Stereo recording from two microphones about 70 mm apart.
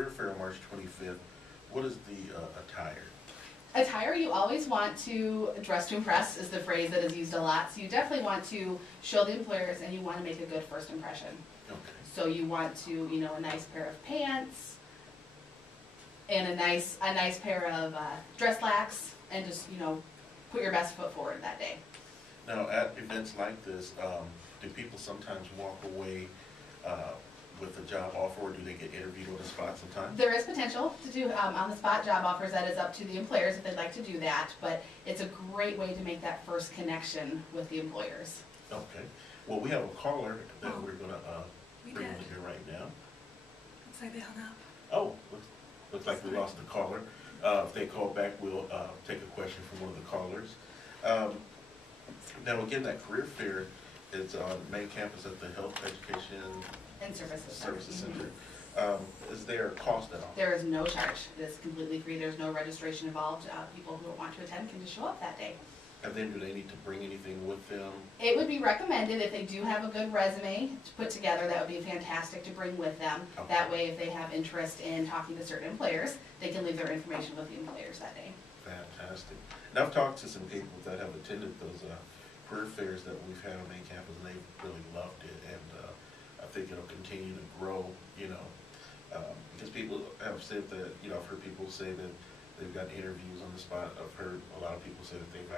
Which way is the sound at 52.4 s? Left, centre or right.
Centre.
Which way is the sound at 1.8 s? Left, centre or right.
Centre.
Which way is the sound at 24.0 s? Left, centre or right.
Centre.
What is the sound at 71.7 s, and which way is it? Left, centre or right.
A woman's voice, centre.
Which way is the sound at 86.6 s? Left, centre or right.
Centre.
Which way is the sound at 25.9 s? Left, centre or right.
Centre.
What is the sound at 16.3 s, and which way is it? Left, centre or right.
A woman's voice, centre.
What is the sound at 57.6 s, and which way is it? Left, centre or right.
Speech, centre.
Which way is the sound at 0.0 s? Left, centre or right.
Centre.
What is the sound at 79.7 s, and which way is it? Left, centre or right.
A woman's voice, centre.